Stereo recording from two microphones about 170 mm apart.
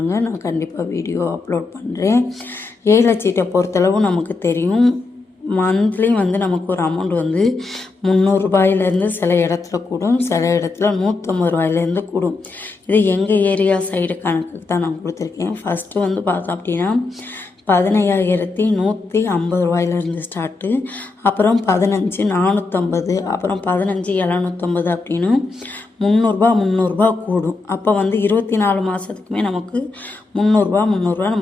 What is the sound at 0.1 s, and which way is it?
Speech, 15° left (ahead or behind).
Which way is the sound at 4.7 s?
Centre (ahead or behind).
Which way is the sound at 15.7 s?
10° left (ahead or behind).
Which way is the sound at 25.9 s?
Centre (ahead or behind).